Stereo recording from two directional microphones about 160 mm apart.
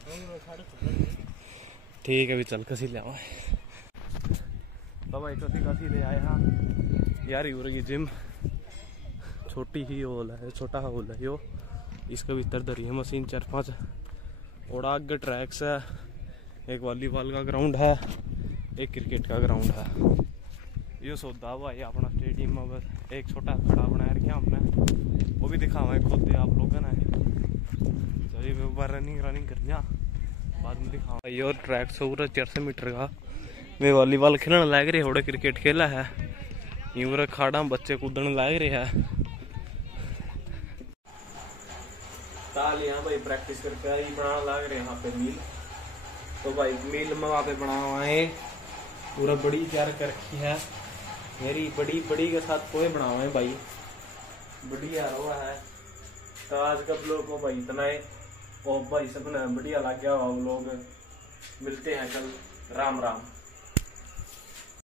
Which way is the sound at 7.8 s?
10° left (ahead or behind).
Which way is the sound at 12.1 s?
35° left (ahead or behind).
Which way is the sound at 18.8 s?
35° left (ahead or behind).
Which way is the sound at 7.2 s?
20° left (ahead or behind).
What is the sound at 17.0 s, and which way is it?
Speech, 90° left.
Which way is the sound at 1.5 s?
45° right (ahead or behind).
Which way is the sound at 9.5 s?
10° right (ahead or behind).